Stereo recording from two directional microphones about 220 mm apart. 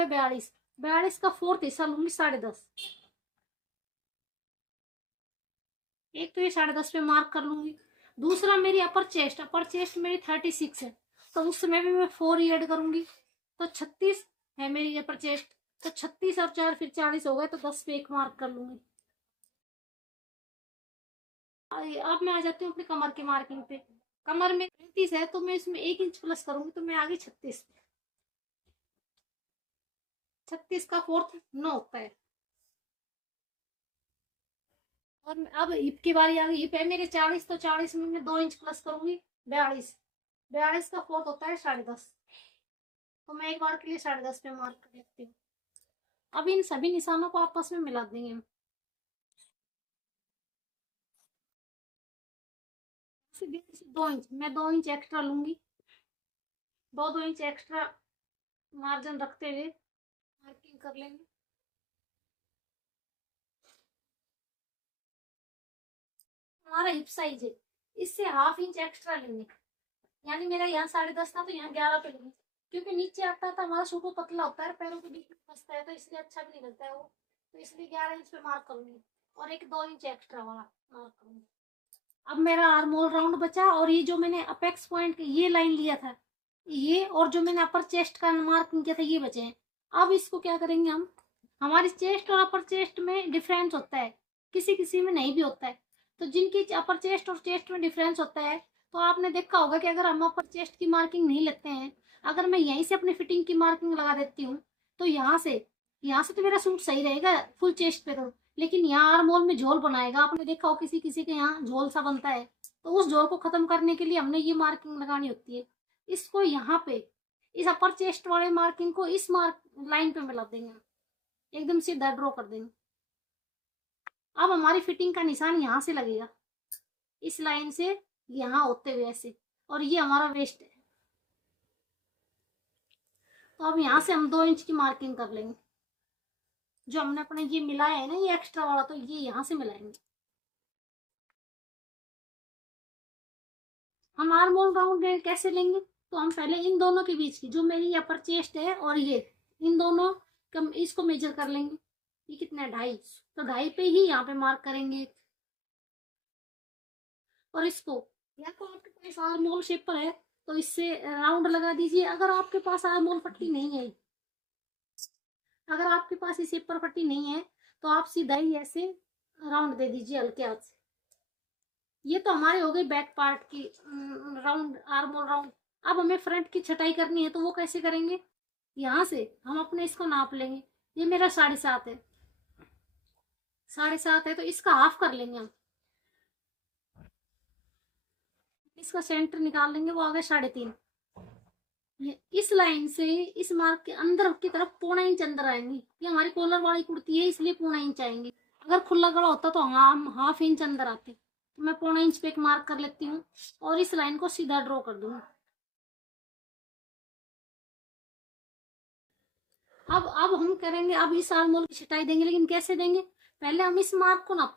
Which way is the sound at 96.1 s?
20° right (ahead or behind).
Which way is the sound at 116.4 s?
20° right (ahead or behind).